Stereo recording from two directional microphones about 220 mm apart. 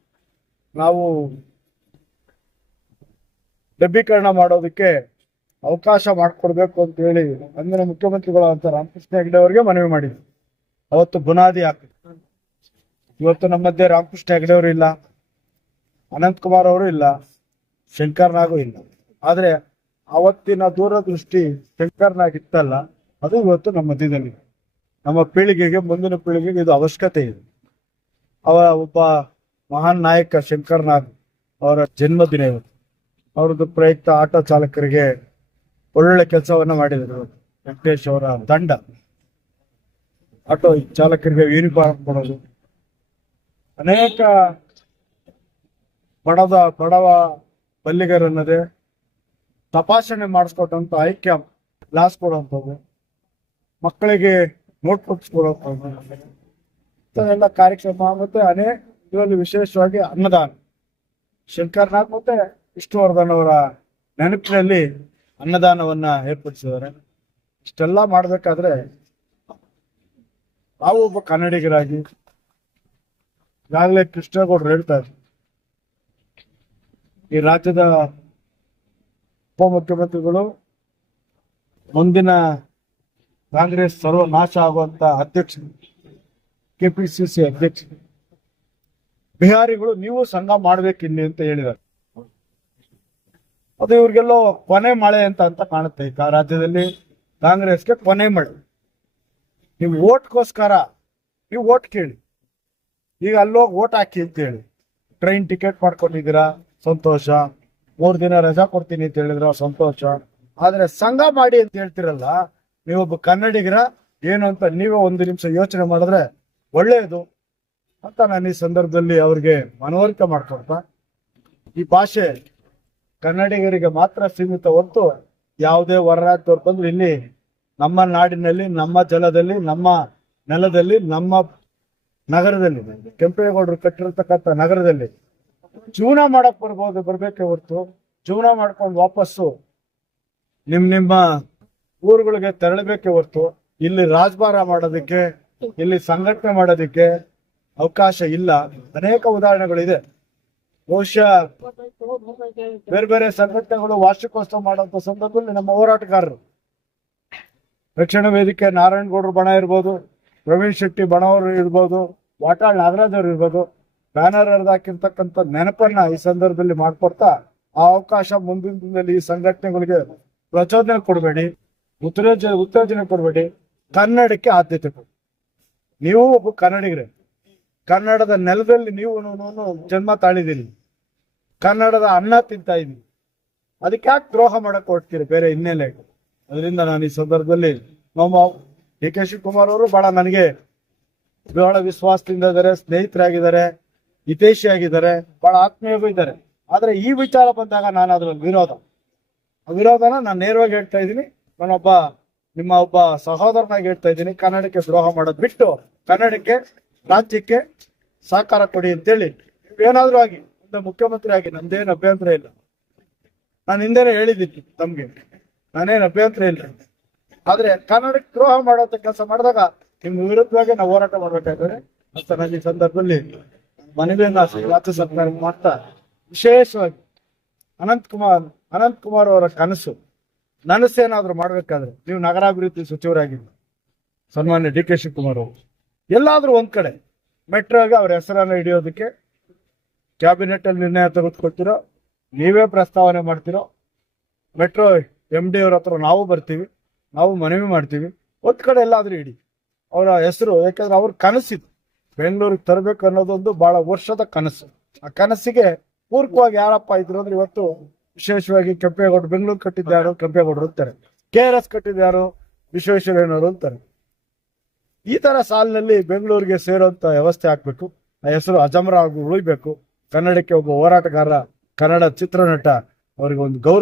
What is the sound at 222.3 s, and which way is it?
A man's voice, 15° left (ahead or behind).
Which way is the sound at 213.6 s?
15° left (ahead or behind).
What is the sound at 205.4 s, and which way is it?
A man's voice, 15° left (ahead or behind).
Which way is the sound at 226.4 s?
10° left (ahead or behind).